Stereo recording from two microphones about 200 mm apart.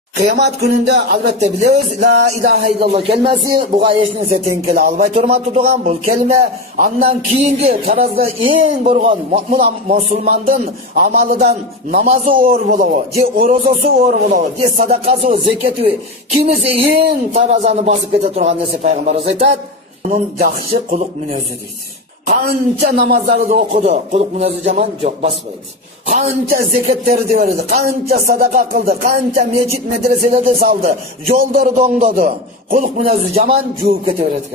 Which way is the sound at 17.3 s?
30° right (ahead or behind).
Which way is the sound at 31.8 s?
35° right (ahead or behind).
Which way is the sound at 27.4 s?
30° right (ahead or behind).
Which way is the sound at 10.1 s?
40° right (ahead or behind).